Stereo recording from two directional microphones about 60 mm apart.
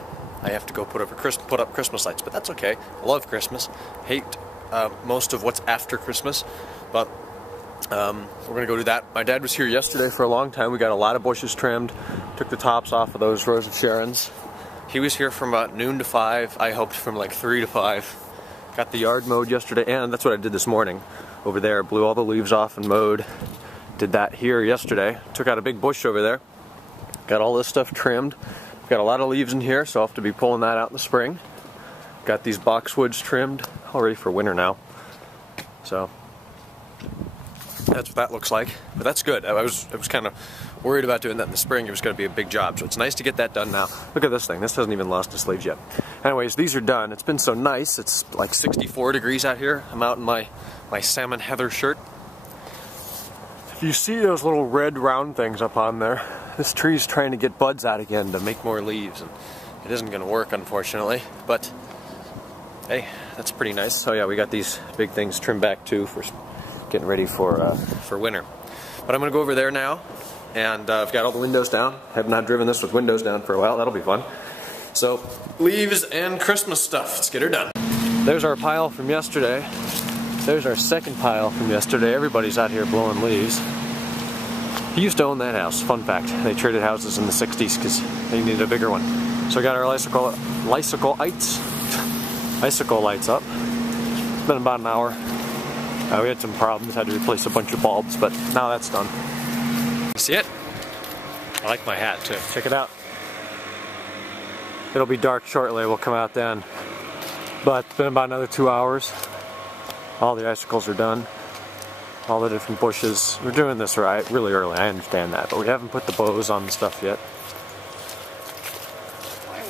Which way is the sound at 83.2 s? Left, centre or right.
Centre.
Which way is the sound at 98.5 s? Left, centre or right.
Centre.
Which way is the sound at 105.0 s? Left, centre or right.
Centre.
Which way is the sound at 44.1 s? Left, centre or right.
Left.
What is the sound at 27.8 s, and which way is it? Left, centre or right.
Speech, left.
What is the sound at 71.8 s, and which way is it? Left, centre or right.
Speech, left.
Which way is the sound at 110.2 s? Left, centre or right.
Left.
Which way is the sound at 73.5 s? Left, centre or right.
Left.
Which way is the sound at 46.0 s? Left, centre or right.
Left.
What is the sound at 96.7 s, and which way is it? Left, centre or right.
Speech, left.